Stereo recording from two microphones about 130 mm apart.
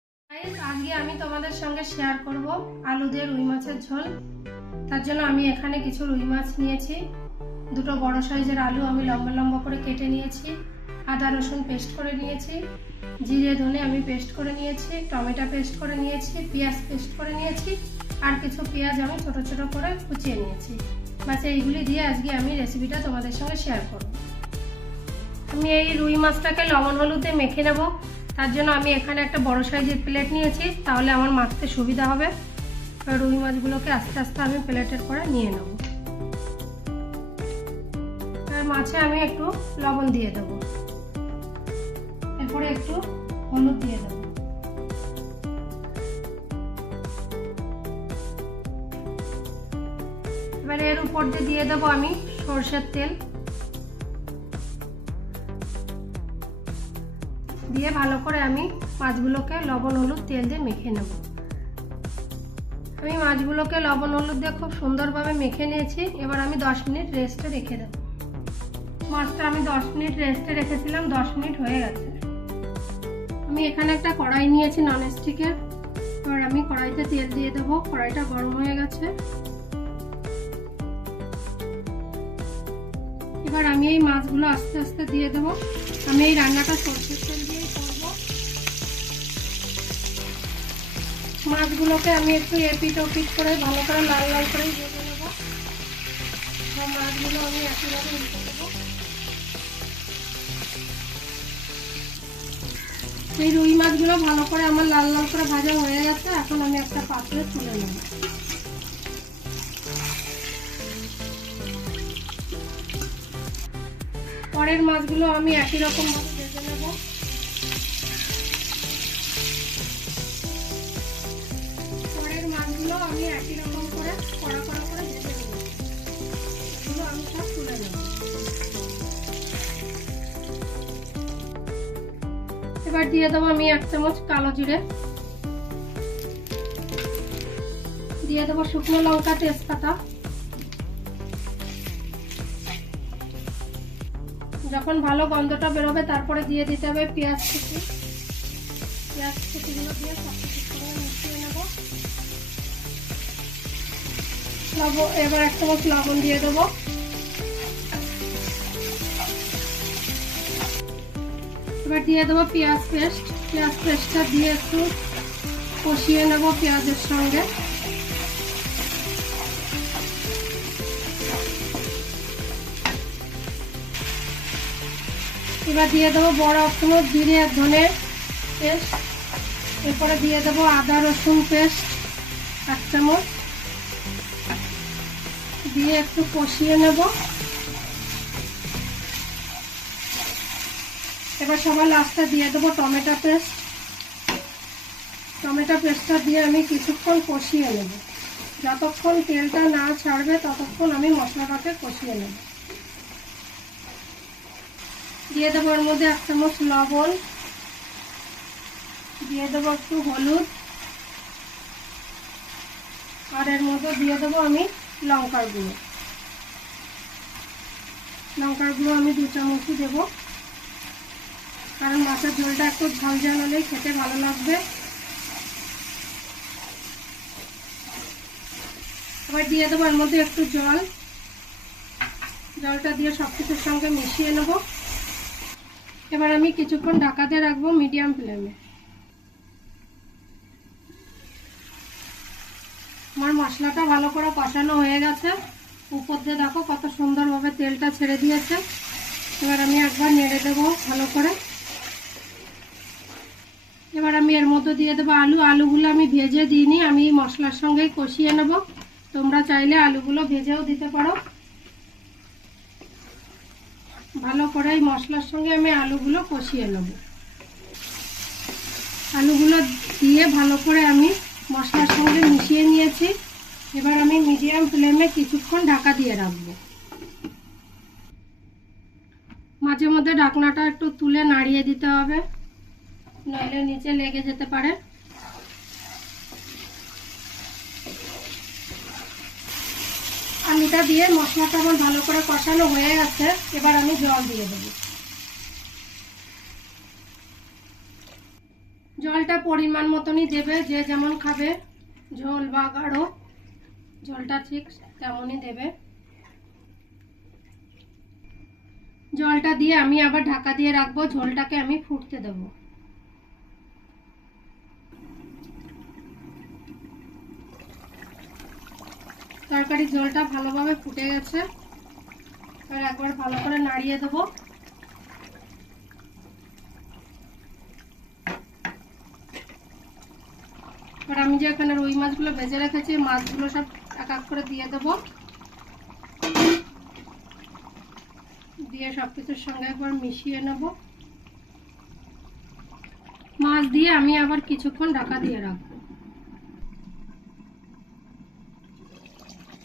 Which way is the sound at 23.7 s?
15° right (ahead or behind).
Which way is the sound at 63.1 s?
20° right (ahead or behind).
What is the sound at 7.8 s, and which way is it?
A woman's voice, 20° right (ahead or behind).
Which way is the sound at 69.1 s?
10° right (ahead or behind).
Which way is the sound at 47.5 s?
Centre (ahead or behind).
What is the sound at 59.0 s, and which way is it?
A woman's voice, 15° right (ahead or behind).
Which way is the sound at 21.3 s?
10° right (ahead or behind).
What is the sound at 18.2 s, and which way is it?
A woman's voice, 20° right (ahead or behind).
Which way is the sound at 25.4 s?
10° right (ahead or behind).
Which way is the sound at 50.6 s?
20° right (ahead or behind).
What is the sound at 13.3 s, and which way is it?
A woman's voice, 10° right (ahead or behind).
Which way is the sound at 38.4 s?
25° right (ahead or behind).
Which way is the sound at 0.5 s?
10° right (ahead or behind).